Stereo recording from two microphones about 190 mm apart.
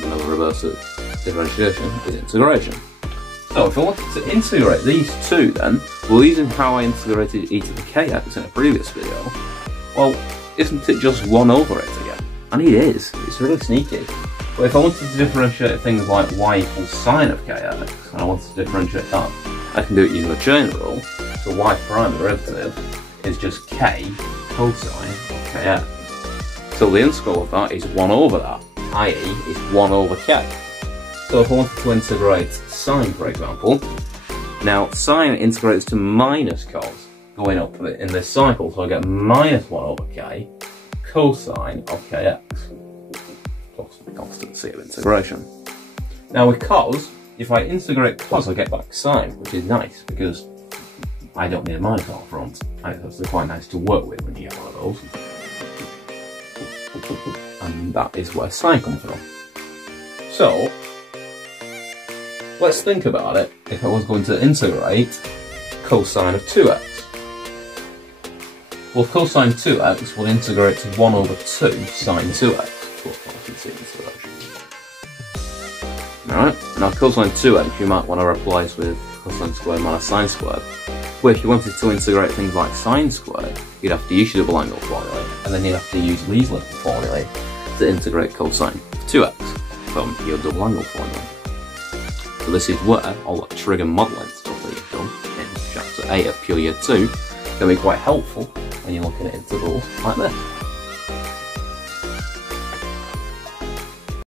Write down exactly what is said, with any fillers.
and I'll reverse it. Differentiation is integration. So if I wanted to integrate these two then, well, using how I integrated e to the kx in a previous video, well, isn't it just one over x again? And it is, it's really sneaky. But if I wanted to differentiate things like y equals sine of kx, and I wanted to differentiate that, I can do it using the chain rule. So y prime derivative is just k cosine of kx. So the integral of that is one over that, that is it's one over k. So if I wanted to integrate sine, for example, now sine integrates to minus cos, going up in this cycle, so I get minus one over k cosine of kx, plus the constancy of integration. Now with cos, if I integrate cos, I get back sine, which is nice, because I don't need a minus on the front, and it's quite nice to work with when you get one of those. And that is where sine comes from. So, let's think about it if I was going to integrate cosine of two x. Well, cosine two x will integrate to one over two sine two x. Alright, now cosine two x you might want to replace with cosine squared minus sine squared. Well, if you wanted to integrate things like sine squared, you'd have to use your double angle formulae, and then you'd have to use Lee's limit formulae to integrate cosine of two x from your double angle formula. So this is where all that trig and modelling stuff that you've done in chapter eight of Pure Year two can be quite helpful when you're looking at integrals like this.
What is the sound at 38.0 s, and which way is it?
Speech, 5° right (ahead or behind).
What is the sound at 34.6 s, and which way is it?
Speech, 15° right (ahead or behind).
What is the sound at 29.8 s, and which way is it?
Speech, 20° right (ahead or behind).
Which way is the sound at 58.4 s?
15° right (ahead or behind).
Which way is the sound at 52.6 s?
Centre (ahead or behind).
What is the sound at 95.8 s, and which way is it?
Speech, centre (ahead or behind).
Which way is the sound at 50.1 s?
Centre (ahead or behind).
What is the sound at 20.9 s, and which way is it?
Speech, centre (ahead or behind).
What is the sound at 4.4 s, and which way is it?
Speech, 5° right (ahead or behind).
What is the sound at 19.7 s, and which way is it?
Speech, centre (ahead or behind).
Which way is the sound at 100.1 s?
15° right (ahead or behind).